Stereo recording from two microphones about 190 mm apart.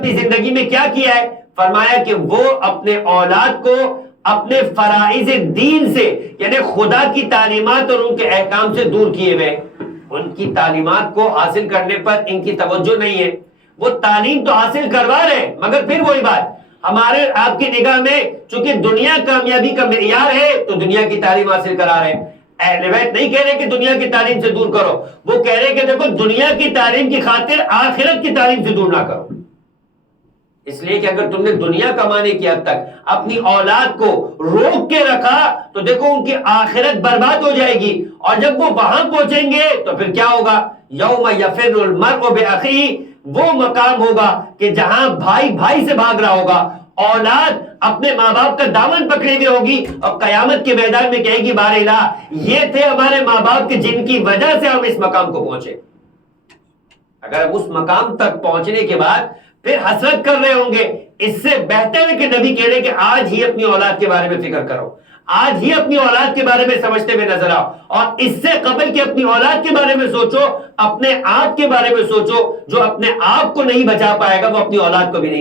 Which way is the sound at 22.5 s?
20° right (ahead or behind).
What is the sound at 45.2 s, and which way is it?
A man's voice, 20° right (ahead or behind).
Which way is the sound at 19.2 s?
20° right (ahead or behind).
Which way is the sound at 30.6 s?
20° right (ahead or behind).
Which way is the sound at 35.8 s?
20° right (ahead or behind).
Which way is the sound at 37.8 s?
20° right (ahead or behind).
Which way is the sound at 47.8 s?
20° right (ahead or behind).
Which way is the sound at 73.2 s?
25° right (ahead or behind).